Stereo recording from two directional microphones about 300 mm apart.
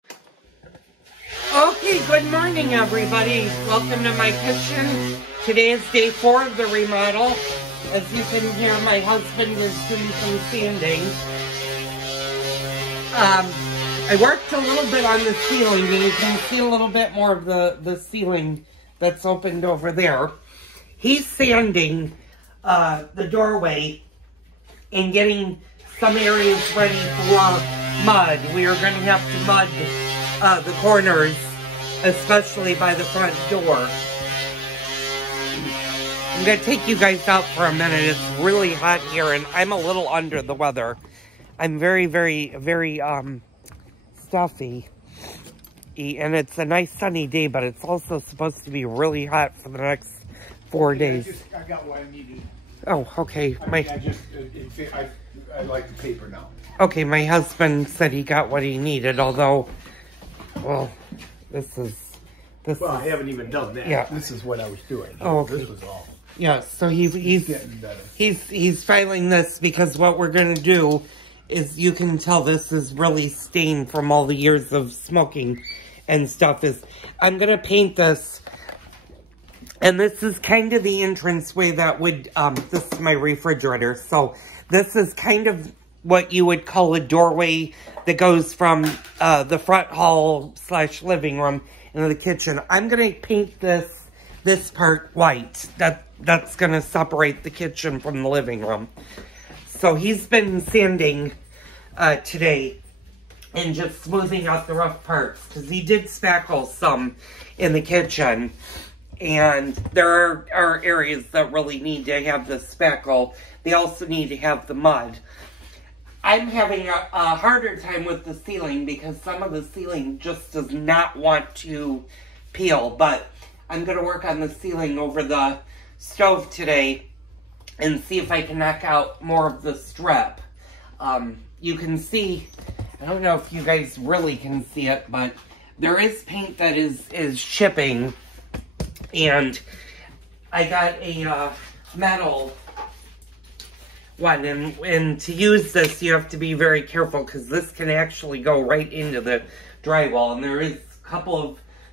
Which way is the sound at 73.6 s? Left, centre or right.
Centre.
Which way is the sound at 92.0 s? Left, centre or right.
Centre.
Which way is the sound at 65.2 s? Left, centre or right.
Centre.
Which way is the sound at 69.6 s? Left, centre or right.
Centre.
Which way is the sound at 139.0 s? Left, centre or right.
Centre.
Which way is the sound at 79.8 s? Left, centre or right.
Centre.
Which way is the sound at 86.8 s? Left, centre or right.
Centre.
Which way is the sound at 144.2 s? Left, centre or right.
Centre.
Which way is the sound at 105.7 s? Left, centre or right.
Centre.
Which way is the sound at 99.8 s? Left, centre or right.
Centre.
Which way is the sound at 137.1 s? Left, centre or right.
Centre.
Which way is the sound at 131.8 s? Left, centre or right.
Centre.